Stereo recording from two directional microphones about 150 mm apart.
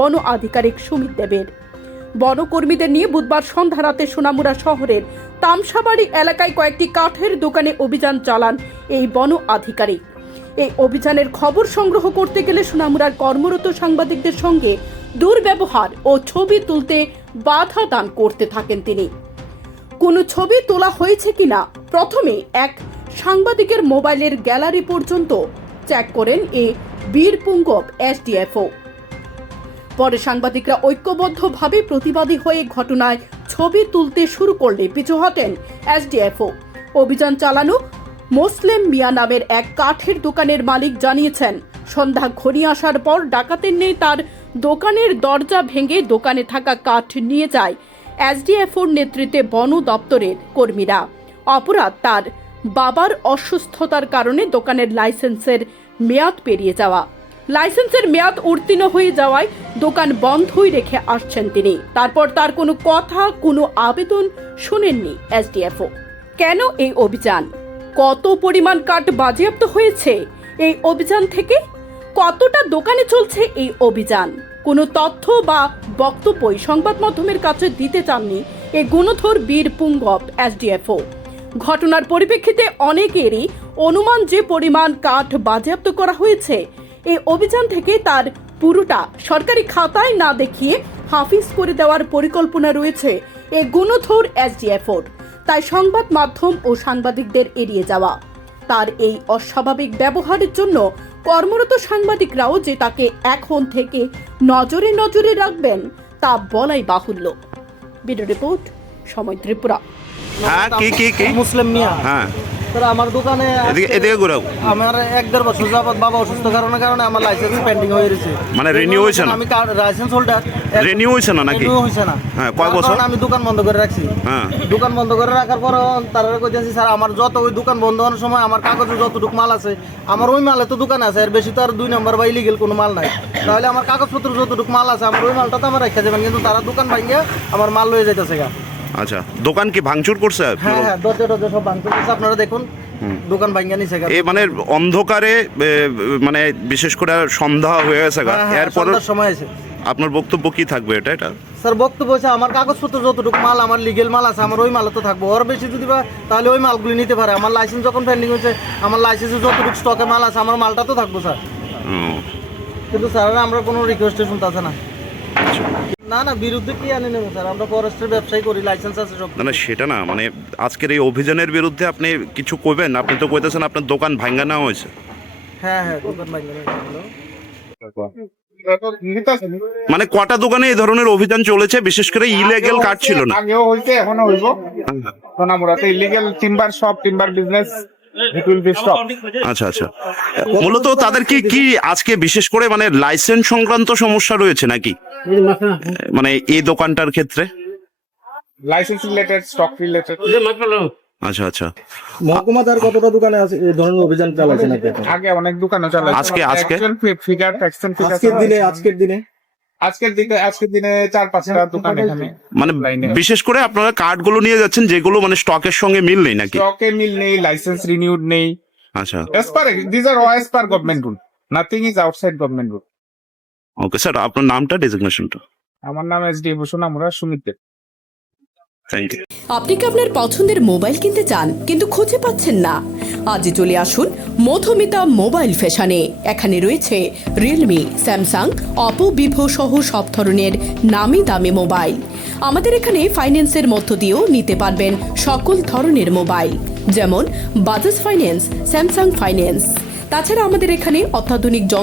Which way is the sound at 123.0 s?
45° left (ahead or behind).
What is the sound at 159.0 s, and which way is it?
A man's voice, 50° left (ahead or behind).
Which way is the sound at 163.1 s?
45° left (ahead or behind).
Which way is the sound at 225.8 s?
35° left (ahead or behind).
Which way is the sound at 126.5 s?
45° left (ahead or behind).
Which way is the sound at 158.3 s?
25° left (ahead or behind).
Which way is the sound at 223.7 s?
Centre (ahead or behind).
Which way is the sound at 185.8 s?
55° left (ahead or behind).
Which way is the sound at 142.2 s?
50° left (ahead or behind).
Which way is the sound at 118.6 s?
Centre (ahead or behind).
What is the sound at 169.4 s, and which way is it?
Speech, 5° right (ahead or behind).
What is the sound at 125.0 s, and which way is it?
Speech, 40° left (ahead or behind).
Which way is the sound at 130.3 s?
50° left (ahead or behind).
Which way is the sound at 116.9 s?
50° left (ahead or behind).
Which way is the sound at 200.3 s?
Centre (ahead or behind).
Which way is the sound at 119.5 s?
45° left (ahead or behind).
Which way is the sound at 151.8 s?
45° left (ahead or behind).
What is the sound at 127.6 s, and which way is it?
Speech, 25° left (ahead or behind).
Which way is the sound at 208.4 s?
45° right (ahead or behind).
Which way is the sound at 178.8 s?
25° left (ahead or behind).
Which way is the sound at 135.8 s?
45° left (ahead or behind).